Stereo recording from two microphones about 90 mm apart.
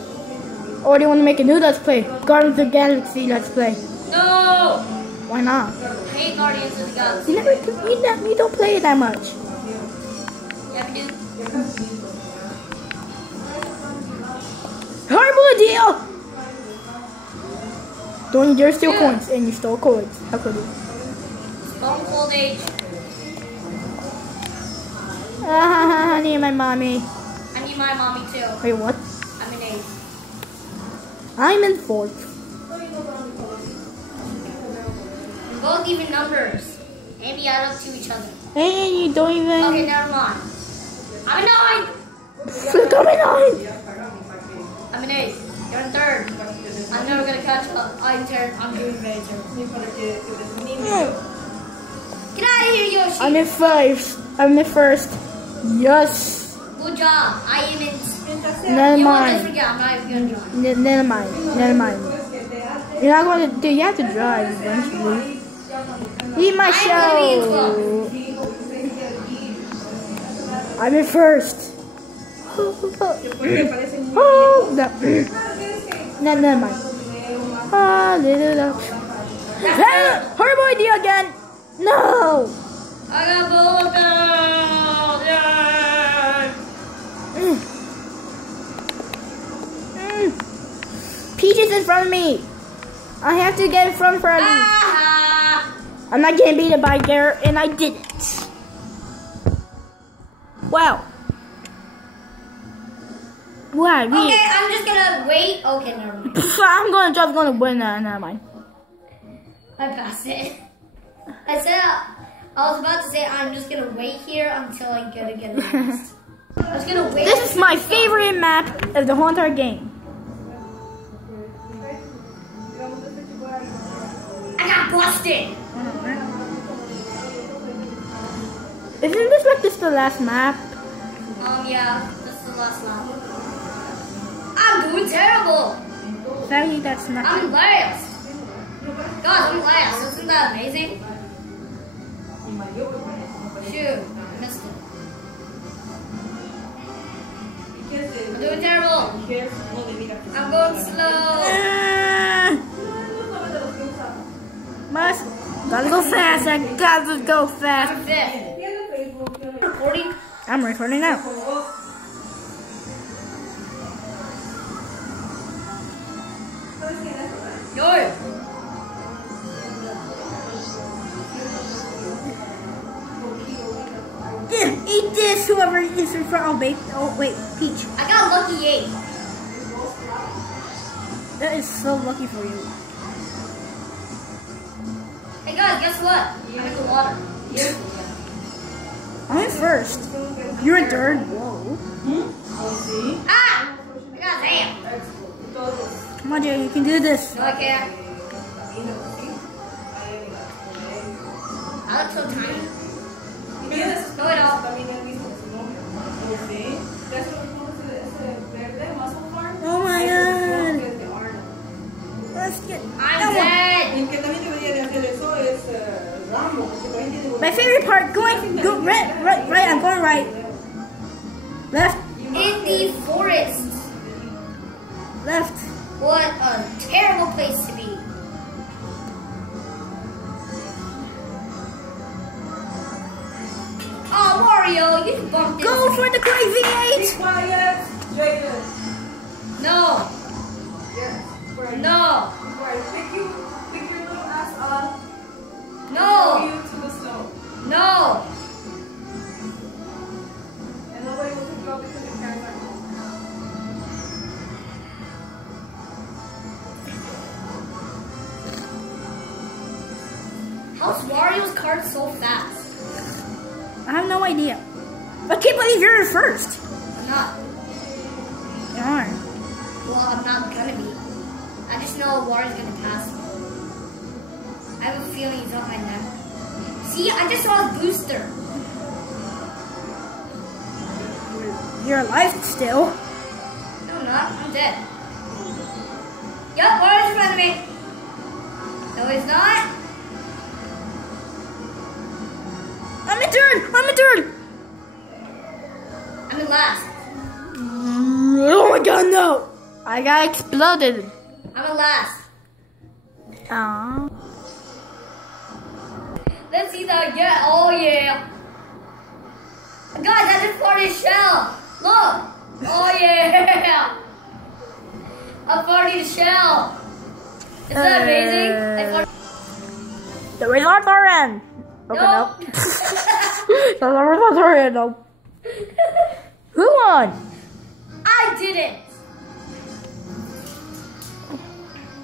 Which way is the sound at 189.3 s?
25° left (ahead or behind).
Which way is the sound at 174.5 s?
25° left (ahead or behind).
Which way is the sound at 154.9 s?
20° left (ahead or behind).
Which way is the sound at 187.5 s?
25° left (ahead or behind).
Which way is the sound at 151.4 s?
20° left (ahead or behind).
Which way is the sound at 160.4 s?
15° left (ahead or behind).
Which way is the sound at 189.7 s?
25° left (ahead or behind).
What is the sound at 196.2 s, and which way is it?
A woman's voice, 20° left (ahead or behind).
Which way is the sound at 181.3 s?
30° left (ahead or behind).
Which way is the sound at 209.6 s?
20° left (ahead or behind).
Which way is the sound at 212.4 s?
20° left (ahead or behind).